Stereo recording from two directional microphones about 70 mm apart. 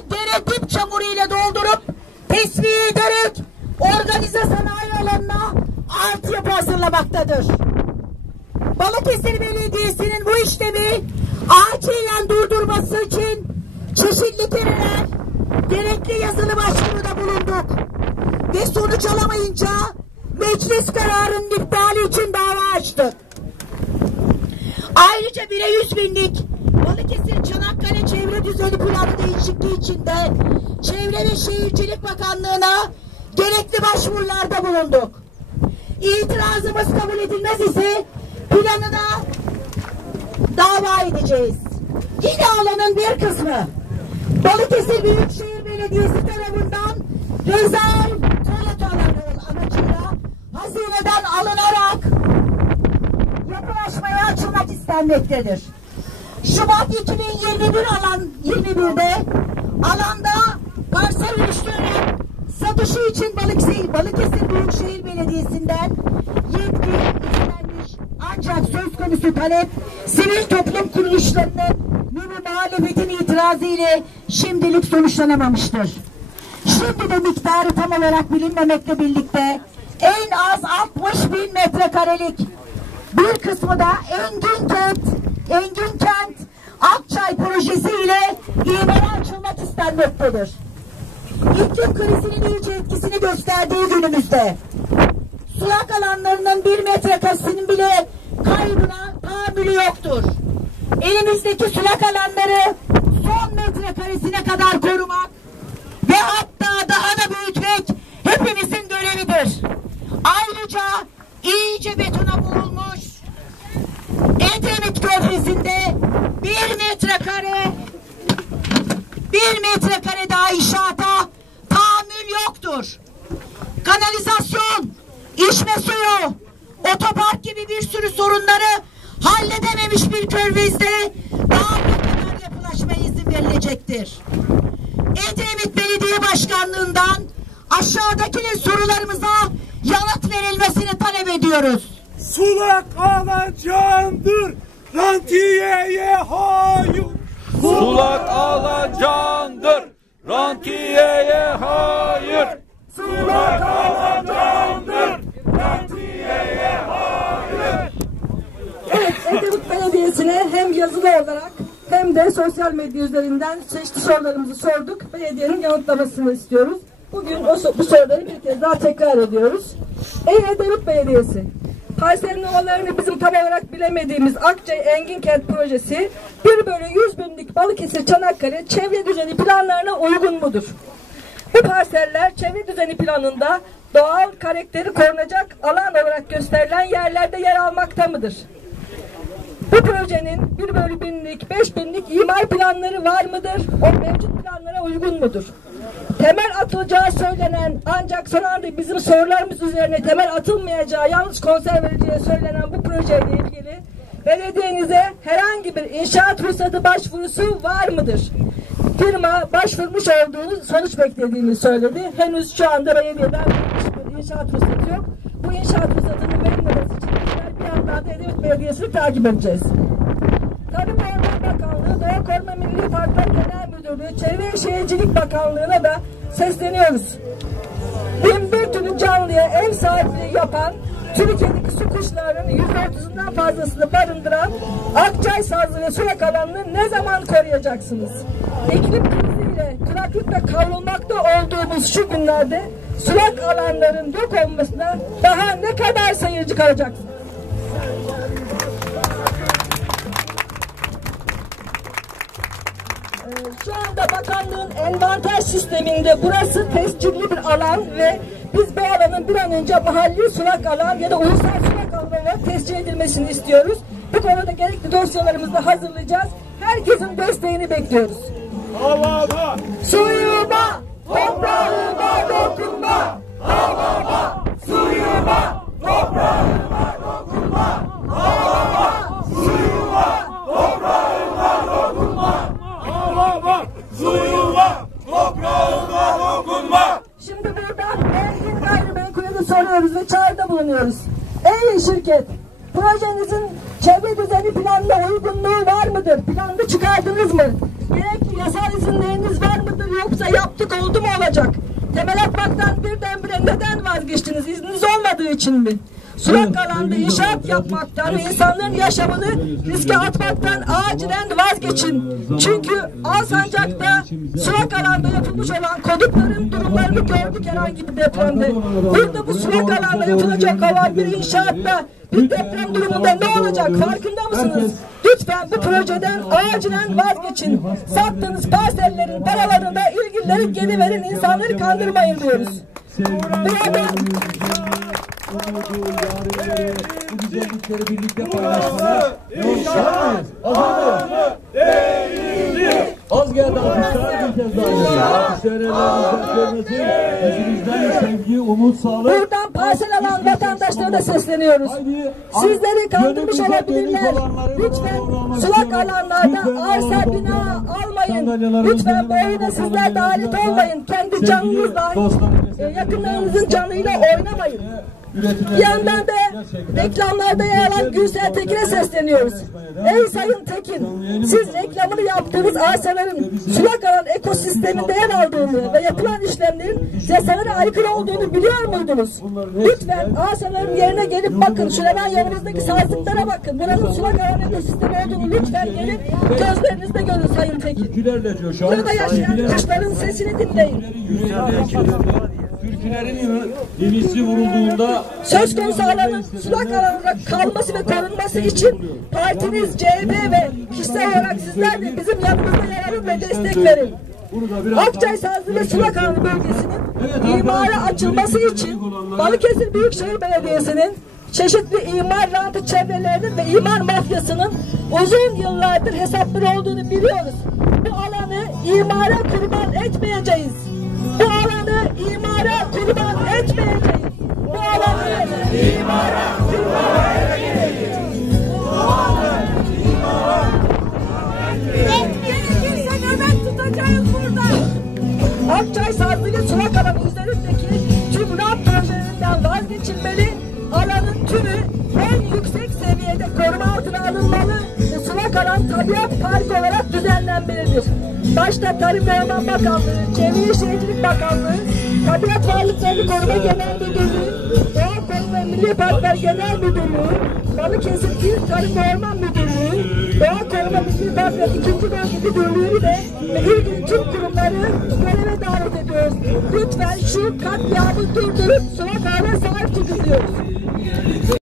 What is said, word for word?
Genetik çamuru ile doldurup tesviye ederek organize sanayi alanına artı yapı hazırlamaktadır. Balıkesir Belediyesi'nin bu işlemi acilen durdurması için çeşitli kereler gerekli yazılı başvuruda bulunduk ve sonuç alamayınca meclis kararının iptali için dava açtık. Ayrıca bire yüz binlik Balıkesir Çanakkale Çevre Düzeni Planı değişikliği için de Çevre ve Şehircilik Bakanlığı'na gerekli başvurularda bulunduk. İtirazımız kabul edilmez ise planına dava edeceğiz. Yine alanın bir kısmı Balıkesir Büyükşehir Belediyesi tarafından rezerv tuvalet alanı amacıyla hazineden alınarak yapılaşmaya açılmak istenmektedir. Şubat iki bin yirmi bir alan yirmi bir'de alanda parsel oluşturarak satışı için Balıkesir, Balıkesir Büyükşehir Belediyesi'nden yetki istenmiş. Ancak söz konusu talep sivil toplum kuruluşlarının ve muhalefetin itirazı ile şimdilik sonuçlanamamıştır. Şimdi de miktarı tam olarak bilinmemekle birlikte en az altmış bin metrekarelik bir kısmı da Engin Kent, Engin Kent Akçay projesi ile imara açılmak istenmektedir. İklim krizinin iyice etkisini gösterdiği günümüzde sulak alanlarının bir metrekaresinin bile kaybına tahammülü yoktur. Elimizdeki sulak alanları son metrekaresine kadar korumak ve hatta daha da büyütmek hepimizin görevidir. Ayrıca iyice betona boğulmuş Edremit Körfezi'nde bir metrekare bir metrekare daha inşaata tahammül yoktur. Kanalizasyon, içme suyu, otopark gibi bir sürü sorunları halledememiş bir körfezde daha ne kadar yapılaşmaya izin verilecektir. Edremit Belediye Başkanlığı'ndan aşağıdaki sorularımıza yanıt verilmesini talep ediyoruz. Sulak alan candır, rantiyeye hayır. Sulak alan candır, rantiyeye hayır. Sulak alan candır, rantiyeye hayır. Evet, Edremit Belediyesi'ne hem yazılı olarak hem de sosyal medya üzerinden çeşitli sorularımızı sorduk. Belediyenin yanıtlamasını istiyoruz. Bugün o, bu soruları bir kez daha tekrar ediyoruz. Ey Edremit Belediyesi, parsel numaralarını bizim tam olarak bilemediğimiz Akçay Engin Kent projesi bir bölü yüz binlik Balıkesir Çanakkale çevre düzeni planlarına uygun mudur? Bu parseller çevre düzeni planında doğal karakteri korunacak alan olarak gösterilen yerlerde yer almakta mıdır? Bu projenin bir bölü binlik, beş binlik imar planları var mıdır? O mevcut planlara uygun mudur? Temel atılacağı söylenen ancak son anda bizim sorularımız üzerine temel atılmayacağı yalnız konser vereceği söylenen bu projeyle ilgili belediyenize herhangi bir inşaat ruhsatı başvurusu var mıdır? Firma başvurmuş olduğu sonuç beklediğini söyledi. Henüz şu anda belediyeden bir inşaat ruhsatı yok. Bu inşaat ruhsatının verilmemesi için bir yandan da Edremit Belediyesi'ni takip edeceğiz. Tarım ve Orman Bakanlığı, Doğa Koruma Milli Parklar Genel Müdürlüğü, Çevre ve Şehircilik Bakanlığı'na da sesleniyoruz. bin bir türlü canlıya ev sahipliği yapan, Türkiye'deki su kuşlarının yüzde otuzundan fazlasını barındıran Akçay Sazlı ve sulak alanını ne zaman koruyacaksınız? İklim kriziyle kuraklıkla kavrulmakta olduğumuz şu günlerde sulak alanların yok olmasına daha ne kadar seyirci kalacaksınız? Şu anda bakanlığın envanter sisteminde burası tescilli bir alan ve biz bu alanın bir an önce mahalli sulak alan ya da ulusal sulak alanına tescil edilmesini istiyoruz. Bu konuda gerekli dosyalarımızı da hazırlayacağız. Herkesin desteğini bekliyoruz. Havada, suyuma, toprağıma dokunma. Havada, suyuma, toprağıma dokunma. Havada, suyuma, toprağıma dokunma. Havada, suyuma, toprağıma dokunma. Şimdi buradan Engin Gayrimenkul'e de soruyoruz ve çağrıda bulunuyoruz. Ey şirket, projenizin çevre düzeni planına uygunluğu var mıdır? Planını çıkardınız mı? Gerekli yasal izinleriniz var mıdır? Yoksa yaptık oldu mu olacak? Temel atmaktan birdenbire neden vazgeçtiniz? İzniniz olmadığı için mi? Sulak alanda inşaat yapmaktan ve insanların yaşamını riske atmaktan acilen vazgeçin. Çünkü Alsancak'ta sulak alanda yapılmış olan konutların durumlarını gördük herhangi bir depremde. Burada bu sulak alanda yapılacak olan bir inşaatta bir deprem durumunda ne olacak? Farkında mısınız? Lütfen bu projeden acilen vazgeçin. Sattığınız parsellerin paralarını da ilgilileri geri verin. İnsanları kandırmayın diyoruz. Burada bu güzellikleri birlikte paylaştılar. Az geldi alkışlar, bir kez daha alkışlarınızı yüzünüzden sevgi, umut, sağlık. Buradan parsel alan vatandaşlara da sesleniyoruz. Sizleri kandırmış olabilirler. Lütfen sulak alanlarda arsa, bina almayın. Lütfen bu oyuna sizler de alet olmayın. Kendi canınızla, yakınlarınızın canıyla oynamayın. Bir yandan da reklamlarda yer alan Gülsel Tekin'e sesleniyoruz. Ey Sayın Tekin, siz reklamını yaptığınız arsaların sulak alan ekosisteminde yer aldığını ve yapılan işlemlerin yasalara aykırı olduğunu biliyor muydunuz? Lütfen arsaların yerine gelip bakın. Şu hemen yanımızdaki sazlıklara bakın. Buranın sulak alan ekosistemi olduğunu lütfen gelip gözlerinizde görün Sayın Tekin. Burada yaşayan kuşların sesini dinleyin. Türkülerin denizli vurulduğunda söz konusu alanın sulak alanında kalması ve korunması için partiniz C H P ve kişisel olarak sizler de bizim yanımızda yer alın ve destek verin. Akçay Sazlı ve Sulak Alanı bölgesinin imara açılması için Balıkesir Büyükşehir Belediyesi'nin çeşitli imar rantı çevrelerinin ve imar mafyasının uzun yıllardır hesapları olduğunu biliyoruz. Bu alanı imara kurban etmeyeceğiz. Bu alanı imara kurban etmeyeceğiz. Bu alanı imara kurban etmeyeceğiz. Bu alanı imara kurban etmeyeceğiz. Gerekirse nöbet tutacağız burada. Akçay Sazlı ve Sulak Alanı üzerindeki tüm rant projelerinden vazgeçilmeli. Alanın tümü en yüksek seviyede koruma altına alınmalı ve sulak alan tabiat parkı olarak düzenlenmelidir. Başta Tarım ve Orman Bakanlığı, Çevre Şehircilik Bakanlığı, Tabiat Varlıklarını Koruma Genel Müdürlüğü, Doğa Koruma ve Milli Parklar Genel Müdürlüğü, Balıkesir İl Tarım ve Orman Müdürlüğü, Doğa Koruma Milli Parklar ikinci Bölge Müdürlüğü de ve ilgili tüm kurumları göreve davet ediyoruz. Lütfen şu katliamı durdurup sulak alana sahip çıkın diyoruz.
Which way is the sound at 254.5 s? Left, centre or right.
Left.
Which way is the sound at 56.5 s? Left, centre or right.
Right.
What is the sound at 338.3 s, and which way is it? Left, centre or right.
A man's voice, left.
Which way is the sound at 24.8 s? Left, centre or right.
Left.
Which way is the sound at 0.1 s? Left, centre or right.
Centre.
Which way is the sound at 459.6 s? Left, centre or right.
Left.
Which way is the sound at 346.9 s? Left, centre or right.
Left.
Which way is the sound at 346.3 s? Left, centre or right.
Centre.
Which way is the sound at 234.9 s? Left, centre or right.
Left.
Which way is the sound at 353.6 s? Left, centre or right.
Left.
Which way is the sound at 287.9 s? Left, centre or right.
Right.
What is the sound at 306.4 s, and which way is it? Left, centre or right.
A man's voice, centre.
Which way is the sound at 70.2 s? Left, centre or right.
Centre.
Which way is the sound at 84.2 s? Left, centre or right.
Left.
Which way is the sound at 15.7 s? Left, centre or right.
Left.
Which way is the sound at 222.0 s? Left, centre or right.
Left.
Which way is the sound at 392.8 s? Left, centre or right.
Left.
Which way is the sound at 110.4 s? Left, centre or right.
Centre.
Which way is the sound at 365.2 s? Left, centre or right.
Left.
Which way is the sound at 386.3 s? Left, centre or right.
Centre.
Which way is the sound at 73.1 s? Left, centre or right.
Centre.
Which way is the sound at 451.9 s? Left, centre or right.
Left.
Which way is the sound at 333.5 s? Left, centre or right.
Left.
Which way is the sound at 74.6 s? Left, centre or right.
Centre.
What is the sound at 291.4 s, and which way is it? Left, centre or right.
Speech, right.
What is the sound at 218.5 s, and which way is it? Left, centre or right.
Speech, left.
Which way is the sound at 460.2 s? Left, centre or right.
Centre.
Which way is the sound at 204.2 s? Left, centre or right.
Centre.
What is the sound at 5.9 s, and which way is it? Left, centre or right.
Speech, left.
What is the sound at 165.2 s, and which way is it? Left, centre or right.
Speech, right.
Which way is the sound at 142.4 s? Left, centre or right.
Left.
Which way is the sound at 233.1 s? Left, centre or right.
Centre.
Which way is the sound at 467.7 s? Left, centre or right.
Centre.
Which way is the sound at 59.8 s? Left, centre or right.
Right.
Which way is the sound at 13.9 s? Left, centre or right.
Left.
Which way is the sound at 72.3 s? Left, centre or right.
Left.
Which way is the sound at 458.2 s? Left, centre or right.
Centre.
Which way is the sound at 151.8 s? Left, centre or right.
Left.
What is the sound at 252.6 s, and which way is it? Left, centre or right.
Applause, left.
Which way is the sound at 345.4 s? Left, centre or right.
Left.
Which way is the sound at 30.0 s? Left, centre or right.
Left.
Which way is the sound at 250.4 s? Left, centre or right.
Left.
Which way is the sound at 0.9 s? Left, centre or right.
Centre.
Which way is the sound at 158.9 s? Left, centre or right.
Left.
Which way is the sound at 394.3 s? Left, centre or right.
Left.